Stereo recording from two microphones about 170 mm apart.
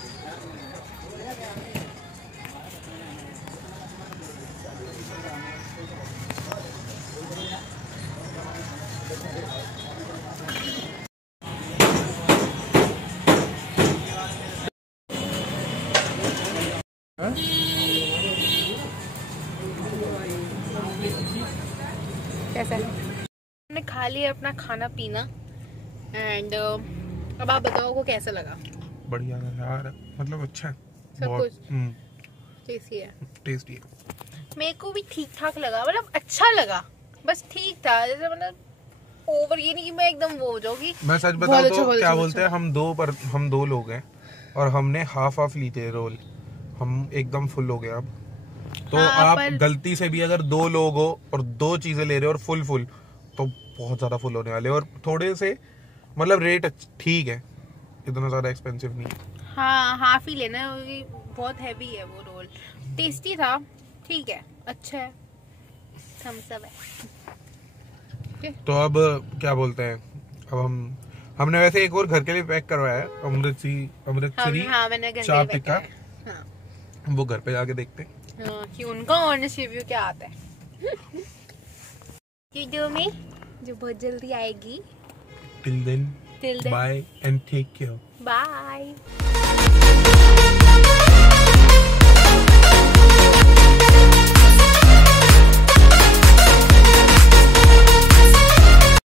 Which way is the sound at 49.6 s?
40° left (ahead or behind).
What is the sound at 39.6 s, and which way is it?
Speech, 20° right (ahead or behind).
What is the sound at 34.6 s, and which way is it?
A child's voice, centre (ahead or behind).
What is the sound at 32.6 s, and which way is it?
Speech, 90° right.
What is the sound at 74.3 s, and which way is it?
Speech, 15° right (ahead or behind).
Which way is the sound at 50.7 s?
10° right (ahead or behind).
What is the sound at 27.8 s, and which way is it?
Speech, 85° right.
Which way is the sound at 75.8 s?
90° right.